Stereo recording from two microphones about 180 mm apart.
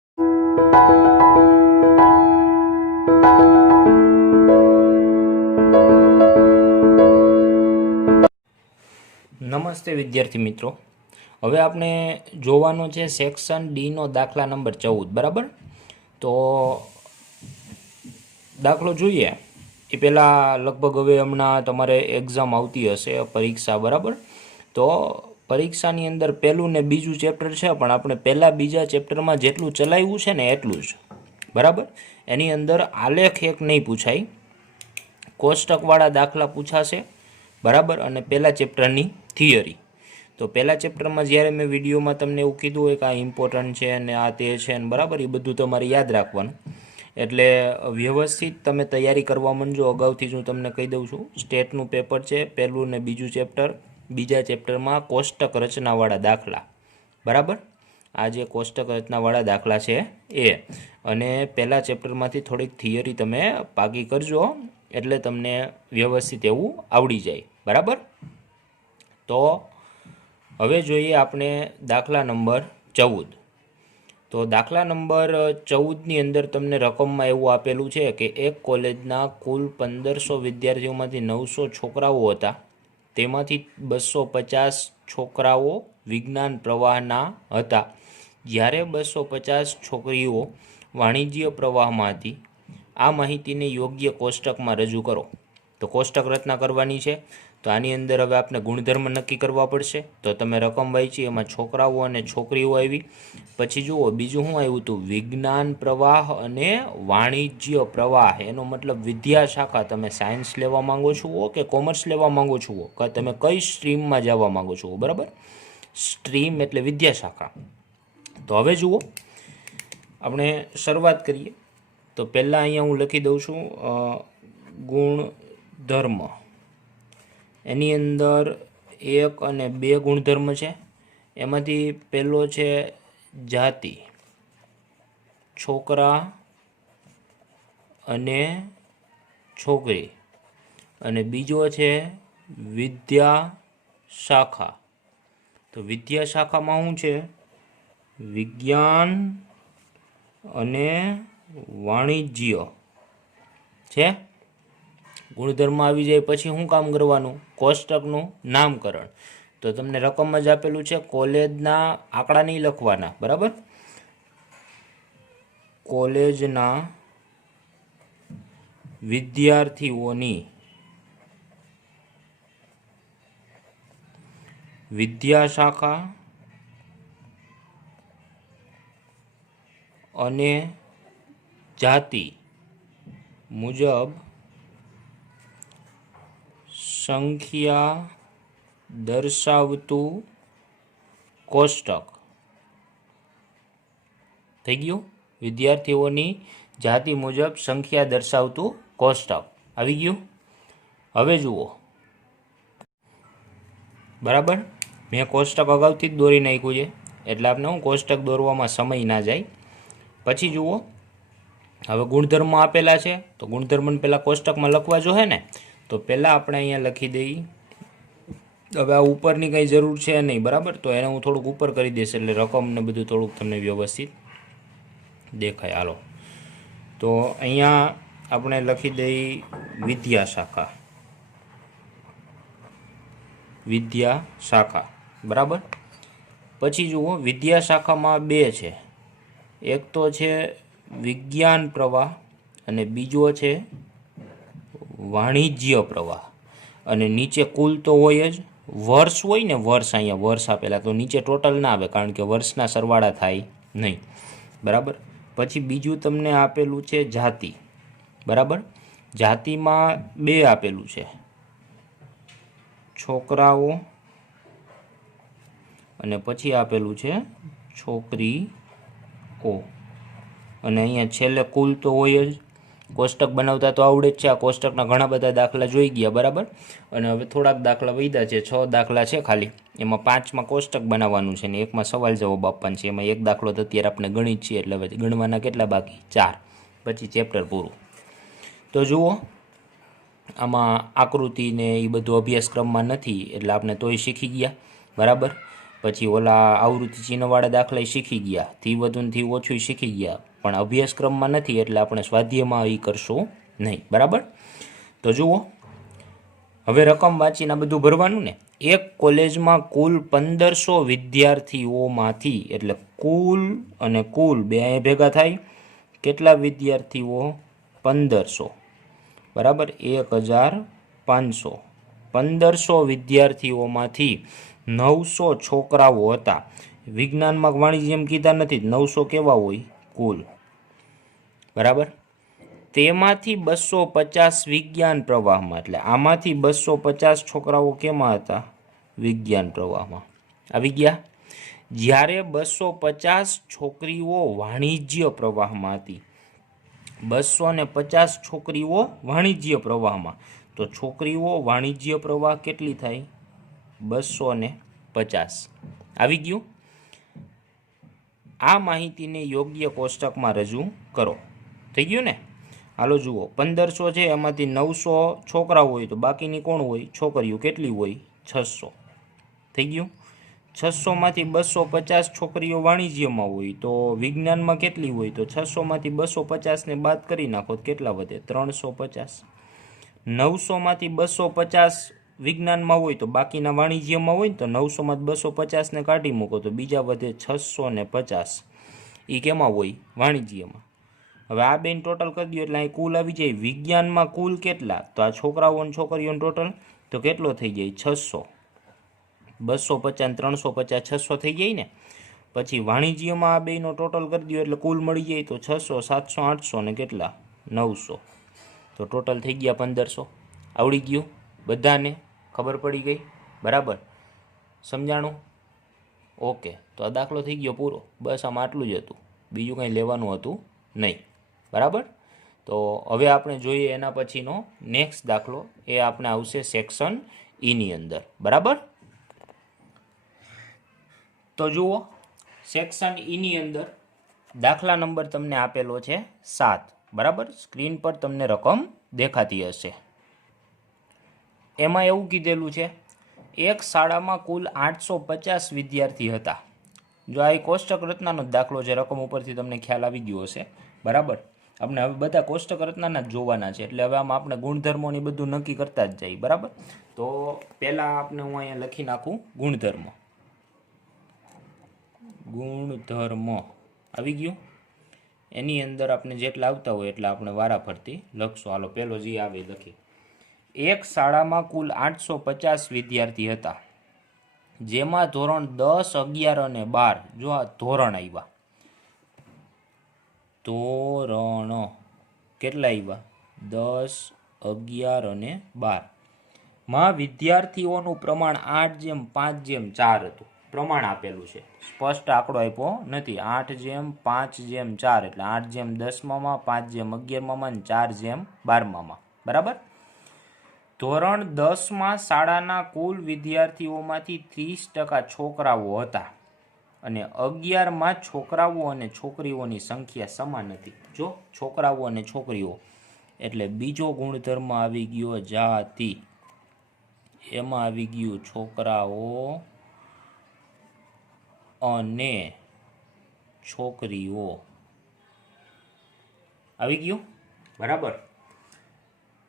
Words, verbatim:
નમસ્તે વિદ્યાર્થી મિત્રો, હવે આપણે જોવાનું છે સેક્શન ડી નો દાખલા નંબર ચૌદ. બરાબર, તો દાખલો જોઈએ એ પહેલાં લગભગ હવે હમણાં તમારે એક્ઝામ આવતી હશે, પરીક્ષા. બરાબર, તો પરીક્ષાની અંદર પહેલું ને બીજું ચેપ્ટર છે, પણ આપણે પહેલાં બીજા ચેપ્ટરમાં જેટલું ચલાવ્યું છે ને એટલું જ. બરાબર, એની અંદર આલેખ એક નહીં પૂછાય, કોષ્ટકવાળા દાખલા પૂછાશે. બરાબર, અને પહેલાં ચેપ્ટરની થિયરી. તો પહેલાં ચેપ્ટરમાં જ્યારે મેં વિડીયોમાં તમને એવું કીધું હોય કે આ ઇમ્પોર્ટન્ટ છે અને આ તે છે ને બરાબર, એ બધું તમારે યાદ રાખવાનું. એટલે વ્યવસ્થિત તમે તૈયારી કરવા માંડજો. અગાઉથી જ હું તમને કહી દઉં છું, સ્ટેટનું પેપર છે, પહેલું ને બીજું ચેપ્ટર. બીજા ચેપ્ટરમાં કોષ્ટક રચનાવાળા દાખલા. બરાબર, આ જે કોષ્ટક રચનાવાળા દાખલા છે એ, અને પહેલાં ચેપ્ટરમાંથી થોડીક થિયરી તમે પાકી કરજો, એટલે તમને વ્યવસ્થિત એવું આવડી જાય. બરાબર, તો હવે જોઈએ આપણે દાખલા નંબર ચૌદ. તો દાખલા નંબર ચૌદની અંદર તમને રકમમાં એવું આપેલું છે કે એક કોલેજના કુલ પંદરસો વિદ્યાર્થીઓમાંથી નવસો છોકરાઓ હતા, તેમાંથી બસો પચાસ છોકરાઓ વિજ્ઞાન પ્રવાહના હતા, જ્યારે બસો પચાસ છોકરીઓ વાણિજ્ય પ્રવાહમાં હતી. આ માહિતીને યોગ્ય કોષ્ટકમાં રજૂ કરો. તો કોષ્ટક રચના કરવાની છે. તો આની અંદર હવે આપણે ગુણધર્મ નક્કી કરવા પડશે. તો તમે રકમ વાંચી, એમાં છોકરાઓ અને છોકરીઓ આવી. પછી જુઓ બીજું શું આવ્યું હતું, વિજ્ઞાન પ્રવાહ અને વાણિજ્ય પ્રવાહ. એનો મતલબ વિદ્યા શાખા, તમે સાયન્સ લેવા માંગો છો કે કોમર્સ લેવા માંગો છો, કે તમે કઈ સ્ટ્રીમમાં જવા માંગો છો. બરાબર, સ્ટ્રીમ એટલે વિદ્યા શાખા. તો હવે જુઓ, આપણે શરૂઆત કરીએ. તો પહેલાં અહીંયા હું લખી દઉં છું ગુણધર્મ. એની અંદર એક અને બે ગુણધર્મ છે. એમાંથી પહેલો છે જાતિ, છોકરા અને છોકરી, અને બીજો છે વિદ્યા શાખા. તો વિદ્યા શાખામાં શું છે, વિજ્ઞાન અને વાણિજ્ય છે. ગુણધર્મ આવી જાય પછી શું કામ કરવાનું, કોષ્ટકનું નામકરણ. તો તમને રકમ જ આપેલું છે, કોલેજના આંકડા નહીં લખવાના. બરાબર, કોલેજના વિદ્યાર્થીઓની વિદ્યા શાખા અને જાતિ મુજબ સંખ્યા દર્શાવતું કોષ્ટક. થઈ ગયું, વિદ્યાર્થીઓની જાતિ મુજબ સંખ્યા દર્શાવતું કોષ્ટક આવી ગયું. હવે જુઓ, બરાબર, મેં કોષ્ટક અગાઉથી જ દોરી નાખ્યું છે, એટલે આપણે હું કોષ્ટક દોરવામાં સમય ના જાય. પછી જુઓ, હવે ગુણધર્મ આપેલા છે, તો ગુણધર્મને પહેલાં કોષ્ટકમાં લખવા જોઈએ ને. તો પહેલાં આપણે અહીંયા લખી દઈએ. હવે આ ઉપરની કંઈ જરૂર છે નહીં. બરાબર, તો એને હું થોડુંક ઉપર કરી દઈશ, એટલે રકમ ને બધું થોડુંક તમને વ્યવસ્થિત દેખાય. હાલો, તો અહીંયા આપણે લખી દઈએ વિદ્યા શાખા. વિદ્યા શાખા. બરાબર, પછી જુઓ, વિદ્યા શાખામાં બે છે. એક તો છે વિજ્ઞાન પ્રવાહ અને બીજો છે વાણિજ્ય પ્રવાહ. અને નીચે કુલ તો હોય જ, વર્ષ હોય ને, વર્ષ અહીંયા વર્ષ આપેલા, તો નીચે ટોટલ ના આવે, કારણ કે વર્ષના સરવાળા થાય નહીં. બરાબર, પછી બીજું તમને આપેલું છે જાતિ. બરાબર, જાતિમાં બે આપેલું છે, છોકરાઓ અને પછી આપેલું છે છોકરીઓ અને અહીંયા છેલ્લે કુલ તો હોય જ, કોષ્ટક બનાવતા તો આવડે જ છે. આ કોષ્ટકના ઘણા બધા દાખલા જોઈ ગયા બરાબર. અને હવે થોડાક દાખલા વધ્યા છે, છ દાખલા છે ખાલી. એમાં પાંચમાં કોષ્ટક બનાવવાનું છે ને એકમાં સવાલ જવાબ આપવાનું છે. એમાં એક દાખલો તો અત્યારે આપણે ગણિત છીએ એટલે હવે ગણવાના કેટલા બાકી? ચાર. પછી ચેપ્ટર પૂરું. તો જુઓ, આમાં આકૃતિ ને એ બધું અભ્યાસક્રમમાં નથી એટલે આપણે તોય શીખી ગયા બરાબર. પછી ઓલા આવૃત્તિ ચિહ્નવાળા દાખલા શીખી ગયા, થી વધુ ને થી ઓછું શીખી ગયા, પણ અભ્યાસક્રમમાં નથી એટલે આપણે સ્વાધ્યાયમાં એ કરશું નહીં બરાબર. તો જુઓ, હવે રકમ વાંચીને બધું ભરવાનું ને. એક કોલેજમાં કુલ પંદરસો વિદ્યાર્થીઓમાંથી, એટલે કુલ અને કુલ બે અહીંયા ભેગા થાય કેટલા વિદ્યાર્થીઓ? પંદરસો બરાબર. એક હજાર પાંચસો. પંદરસો વિદ્યાર્થીઓમાંથી નવસો છોકરાઓ હતા. વિજ્ઞાનમાં વાણિજ્ય એમ કીધા નથી, નવસો કેવા હોય? કુલ બરાબર. તેમાંથી બસો પચાસ વિજ્ઞાન પ્રવાહમાં, એટલે આમાંથી બસો પચાસ છોકરાઓ કેમાં હતા? વિજ્ઞાન પ્રવાહમાં. આવી ગયા. જ્યારે બસો પચાસ છોકરીઓ વાણિજ્ય પ્રવાહમાં હતી. બસો ને પચાસ છોકરીઓ વાણિજ્ય પ્રવાહમાં, તો છોકરીઓ વાણિજ્ય પ્રવાહ કેટલી થાય? બસો ને પચાસ. આવી ગયું. આ માહિતીને યોગ્ય કોષ્ટકમાં રજૂ કરો. થઈ ગયું ને? હાલો જુઓ, પંદરસો છે એમાંથી નવસો છોકરાઓ હોય તો બાકીની કોણ હોય? છોકરીઓ. કેટલી હોય? છસો. થઈ ગયું. છસોમાંથી બસો પચાસ છોકરીઓ વાણિજ્યમાં હોય તો વિજ્ઞાનમાં કેટલી હોય? તો છસોમાંથી બસો પચાસને બાદ કરી નાખો તો કેટલા વધે? ત્રણસો પચાસ. નવસોમાંથી બસો પચાસ વિજ્ઞાનમાં હોય તો બાકીના વાણિજ્યમાં હોય ને તો નવસોમાંથી બસો પચાસને કાઢી મૂકો તો બીજા વધે છસો ને પચાસ. એ કેમાં હોય? વાણિજ્યમાં. હવે આ બેન ટોટલ કરી દો એટલે અહીં કુલ આવી જાય. વિજ્ઞાનમાં કુલ કેટલા? તો આ છોકરાઓ અને છોકરીઓનો ટોટલ તો કેટલો થઈ જાય? છસો. બસો પચાસ ત્રણસો પચાસ છસો થઈ જાય ને. પછી વાણિજ્યમાં આ બેનો ટોટલ કરી દો એટલે કુલ મળી જાય તો છસો સાતસો આઠસો ને કેટલા? નવસો. તો ટોટલ થઈ ગયા પંદરસો. આવડી ગયું બધાને? ખબર પડી ગઈ બરાબર? સમજાણું? ઓકે. તો આ દાખલો થઈ ગયો પૂરો. બસ આમાં આટલું જ હતું, બીજું કંઈ લેવાનું હતું નહીં બરાબર. તો હવે આપણે જોઈએ એના પછીનો નેક્સ્ટ દાખલો. એ આપણે આવશે સેક્શન ઈની અંદર બરાબર. તો જુઓ, સેક્શન ઈની અંદર દાખલા નંબર તમને આપેલો છે સાત બરાબર. સ્ક્રીન પર તમને રકમ દેખાતી હશે. એમાં એવું કીધેલું છે, એક શાળામાં કુલ આઠસો પચાસ વિદ્યાર્થી હતા. જો આ કોષ્ટક રચનાનો દાખલો છે, રકમ ઉપરથી તમને ખ્યાલ આવી ગયો હશે બરાબર. આપણે હવે બધા કોષ્ટક રચનાના જ જોવાના છે એટલે હવે આમાં આપણે ગુણધર્મોની બધું નક્કી કરતા જ જઈએ બરાબર. તો પહેલાં આપણે હું અહીંયા લખી નાખું ગુણધર્મ. ગુણધર્મ આવી ગયું. એની અંદર આપણે જેટલા આવતા હોય એટલે આપણે વારાફરતી લખશું. હાલો પહેલો જે આવે લખી. એક શાળામાં કુલ આઠસો પચાસ વિદ્યાર્થી હતા, જેમાં ધોરણ દસ અગિયાર અને બાર, જો આ ધોરણ આવ્યા, ધોરણ કેટલા આવ્યા? દસ અગિયાર અને બાર માં વિદ્યાર્થીઓનું પ્રમાણ આઠ જેમ પાંચ જેમ ચાર હતું. પ્રમાણ આપેલું છે, સ્પષ્ટ આંકડો આપ્યો નથી. આઠ જેમ પાંચ જેમ ચાર એટલે આઠ જેમ દસમાં, પાંચ જેમ અગિયારમાં અને ચાર જેમ બારમાં બરાબર. ધોરણ દસમાં શાળાના કુલ વિદ્યાર્થીઓમાંથી ત્રીસ ટકા છોકરાઓ હતા અને અગિયારમાં છોકરાઓ અને છોકરીઓની સંખ્યા સમાન હતી. જો છોકરાઓ અને છોકરીઓ એટલે બીજો ગુણધર્મ આવી ગયો જાતિ. એમાં આવી ગયું છોકરાઓ અને છોકરીઓ આવી ગયું બરાબર.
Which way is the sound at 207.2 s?
30° right (ahead or behind).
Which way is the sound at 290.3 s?
35° right (ahead or behind).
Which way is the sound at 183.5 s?
40° right (ahead or behind).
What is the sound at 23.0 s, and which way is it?
Speech, 30° right (ahead or behind).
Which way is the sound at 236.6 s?
35° right (ahead or behind).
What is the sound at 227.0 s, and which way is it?
Speech, 50° right (ahead or behind).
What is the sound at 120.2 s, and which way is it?
Speech, 40° right (ahead or behind).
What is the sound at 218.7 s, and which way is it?
Speech, 40° right (ahead or behind).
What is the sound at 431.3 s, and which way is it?
Speech, 20° right (ahead or behind).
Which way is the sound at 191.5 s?
40° right (ahead or behind).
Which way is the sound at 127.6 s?
45° right (ahead or behind).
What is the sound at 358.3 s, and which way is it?
Speech, 40° right (ahead or behind).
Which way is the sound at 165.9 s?
45° right (ahead or behind).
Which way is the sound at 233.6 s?
40° right (ahead or behind).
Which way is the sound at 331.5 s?
40° right (ahead or behind).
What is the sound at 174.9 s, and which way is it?
A man's voice, 45° right (ahead or behind).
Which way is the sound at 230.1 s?
45° right (ahead or behind).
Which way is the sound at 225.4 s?
45° right (ahead or behind).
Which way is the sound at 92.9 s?
40° right (ahead or behind).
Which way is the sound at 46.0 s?
40° right (ahead or behind).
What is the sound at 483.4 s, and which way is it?
Speech, 45° right (ahead or behind).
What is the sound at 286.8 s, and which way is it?
Speech, 15° right (ahead or behind).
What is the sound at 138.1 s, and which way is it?
A man's voice, 50° right (ahead or behind).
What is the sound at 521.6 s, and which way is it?
Speech, 40° right (ahead or behind).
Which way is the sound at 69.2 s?
35° right (ahead or behind).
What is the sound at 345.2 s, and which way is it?
Speech, 40° right (ahead or behind).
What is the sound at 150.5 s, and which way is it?
A man's voice, 45° right (ahead or behind).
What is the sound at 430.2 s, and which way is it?
Music, 20° right (ahead or behind).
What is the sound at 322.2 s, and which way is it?
Speech, 35° right (ahead or behind).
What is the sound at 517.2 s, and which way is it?
Speech, 35° right (ahead or behind).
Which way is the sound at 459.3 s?
45° right (ahead or behind).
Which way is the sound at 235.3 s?
25° right (ahead or behind).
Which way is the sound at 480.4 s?
45° right (ahead or behind).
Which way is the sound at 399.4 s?
35° right (ahead or behind).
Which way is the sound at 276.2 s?
30° right (ahead or behind).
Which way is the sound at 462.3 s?
40° right (ahead or behind).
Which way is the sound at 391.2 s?
40° right (ahead or behind).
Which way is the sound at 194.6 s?
35° right (ahead or behind).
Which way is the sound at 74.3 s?
40° right (ahead or behind).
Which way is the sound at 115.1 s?
45° right (ahead or behind).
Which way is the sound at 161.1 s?
45° right (ahead or behind).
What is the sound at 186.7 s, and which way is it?
Speech, 45° right (ahead or behind).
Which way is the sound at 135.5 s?
50° right (ahead or behind).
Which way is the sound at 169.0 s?
45° right (ahead or behind).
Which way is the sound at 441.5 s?
20° right (ahead or behind).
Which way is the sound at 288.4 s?
35° right (ahead or behind).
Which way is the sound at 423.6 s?
40° right (ahead or behind).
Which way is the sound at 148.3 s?
45° right (ahead or behind).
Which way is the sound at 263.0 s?
35° right (ahead or behind).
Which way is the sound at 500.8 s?
10° right (ahead or behind).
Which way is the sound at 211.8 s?
35° right (ahead or behind).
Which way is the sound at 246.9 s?
40° right (ahead or behind).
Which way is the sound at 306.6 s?
40° right (ahead or behind).